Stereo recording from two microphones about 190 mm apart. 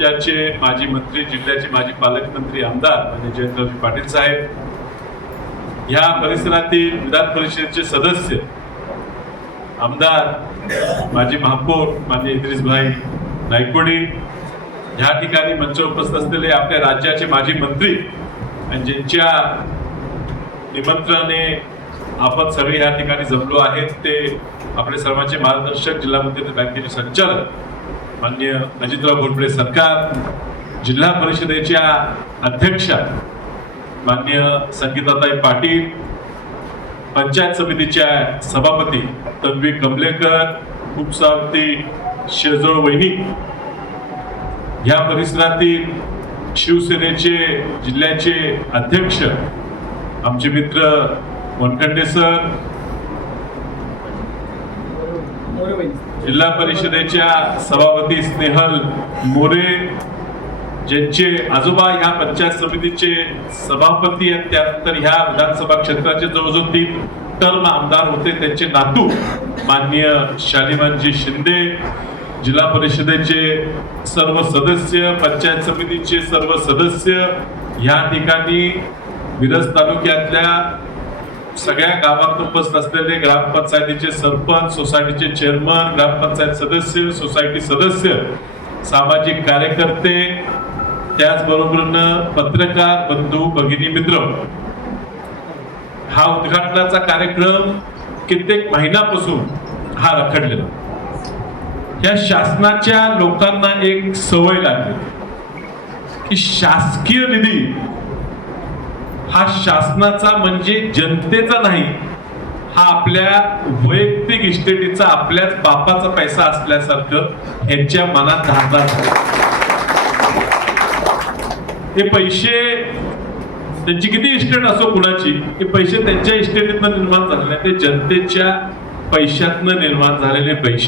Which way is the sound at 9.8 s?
70° left (ahead or behind).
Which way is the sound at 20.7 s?
70° left (ahead or behind).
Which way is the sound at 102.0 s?
70° left (ahead or behind).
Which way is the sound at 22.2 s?
70° left (ahead or behind).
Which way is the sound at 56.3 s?
70° left (ahead or behind).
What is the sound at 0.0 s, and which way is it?
A man's voice, 70° left (ahead or behind).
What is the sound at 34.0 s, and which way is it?
A man's voice, 70° left (ahead or behind).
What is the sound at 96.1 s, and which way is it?
Speech, 70° left (ahead or behind).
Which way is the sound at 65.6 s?
70° left (ahead or behind).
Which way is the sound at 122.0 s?
65° left (ahead or behind).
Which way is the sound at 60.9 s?
65° left (ahead or behind).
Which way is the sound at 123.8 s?
70° left (ahead or behind).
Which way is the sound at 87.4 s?
70° left (ahead or behind).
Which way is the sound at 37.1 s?
65° left (ahead or behind).